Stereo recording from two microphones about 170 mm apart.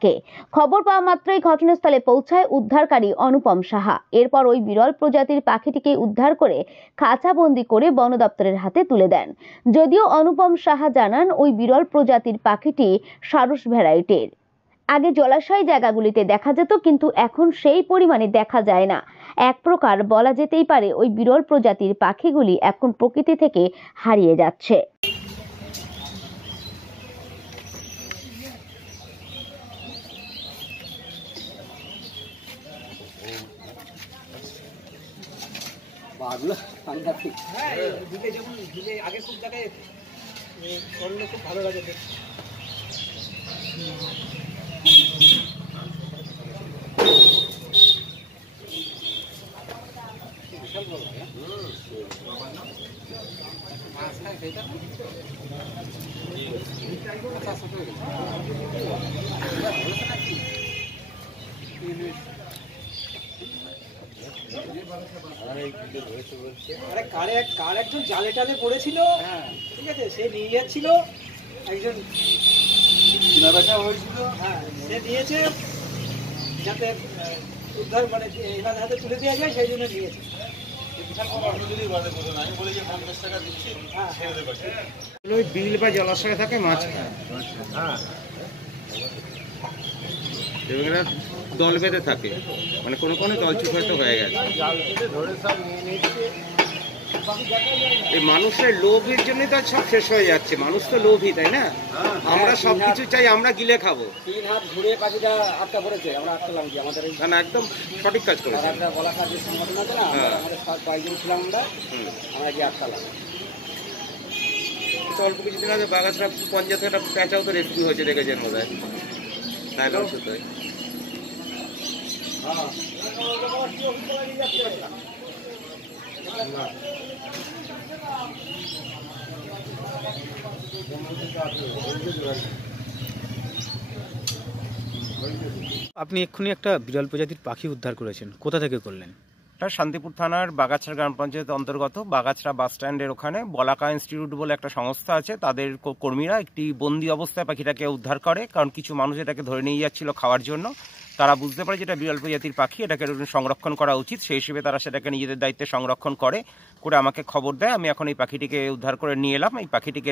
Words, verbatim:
কে। খবর পাওয়া মাত্রই ঘটনাস্থলে পৌঁছায় উদ্ধারকারী অনুপম সাহা। এরপর ওই বিরল প্রজাতির পাখিটিকে উদ্ধার করে খাঁচাবন্দি করে বন দপ্তরের হাতে তুলে দেন। যদিও অনুপম সাহা জানান ওই বিরল প্রজাতির পাখিটি সারস ভ্যারাইটির। আগে জলাশয় জায়গাগুলিতে দেখা যেত, কিন্তু এখন সেই পরিমাণে দেখা যায় না। এক প্রকার বলা যেতেই পারে ওই বিরল প্রজাতির পাখিগুলি এখন প্রকৃতি থেকে হারিয়ে যাচ্ছে। আগে খুব জায়গায় খুব ভালো লাগে দেখতে। আরে কারে কার একজন জালে টালে পড়েছিল, ঠিক আছে, সে নিয়ে যাচ্ছিল, একজন কিনা বেচা হয়েছিল, হ্যাঁ সে দিয়েছে যাতে উদ্ধার মানে এনার হাতে তুলে দেওয়া যায়, সেই জন্য নিয়েছে। বিল বা জলাশয়ে থাকে মাছ খায়, দল বেঁধে থাকে, মানে কোনো কোনো দলছুট হয়তো হয়ে গেছে। এই মানুষের লোভের জন্যই তো সব শেষ হয়ে যাচ্ছে। মানুষ তো লোভী, তাই না? আমরা সবকিছু চাই, আমরা গিলে খাবো। তিন হাত ঘুরে পাখিটা আটকা পড়েছে, আমরা আটকালাম কি আমাদের না, একদম সঠিক কাজ করেছে। একটা বলাকার যে সংগঠন আছে না, আমাদের কয়েকজন ছিলাম, আমরা আমরা গিয়ে আটকালাম। অল্প কিছুদিন আগে বাগাছড়া পঞ্চায়েত একটা প্যাঁচাও তো রেস্কিউ হয়েছে, দেখেছেন বোধ হয়। তাই না? শুধুই আপনি এক্ষুনি একটা বিরল প্রজাতির পাখি উদ্ধার করেছেন, কোথা থেকে করলেন? এটা শান্তিপুর থানার বাগাছড়া গ্রাম পঞ্চায়েত অন্তর্গত বাগাছড়া বাস স্ট্যান্ডের ওখানে বলাকা ইনস্টিটিউট বলে একটা সংস্থা আছে, তাদের কর্মীরা একটি বন্দি অবস্থায় পাখিটাকে উদ্ধার করে। কারণ কিছু মানুষ এটাকে ধরে নিয়ে যাচ্ছিল খাওয়ার জন্য। তারা বুঝতে পারে যে এটা বিরল প্রজাতির পাখি, এটাকে সংরক্ষণ করা উচিত, সেই হিসেবে তারা সেটাকে নিজেদের দায়িত্বে সংরক্ষণ করে করে আমাকে খবর দেয়। আমি এখন এই পাখিটিকে উদ্ধার করে নিয়ে এলাম। এই পাখিটিকে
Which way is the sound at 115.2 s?
75° left (ahead or behind).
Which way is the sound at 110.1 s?
70° left (ahead or behind).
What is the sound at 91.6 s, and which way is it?
Speech, 80° left.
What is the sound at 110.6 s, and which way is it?
Speech, 50° left (ahead or behind).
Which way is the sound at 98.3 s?
85° left.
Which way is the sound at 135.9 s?
5° left (ahead or behind).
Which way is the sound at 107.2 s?
75° left (ahead or behind).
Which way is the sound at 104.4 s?
35° left (ahead or behind).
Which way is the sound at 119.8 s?
80° left.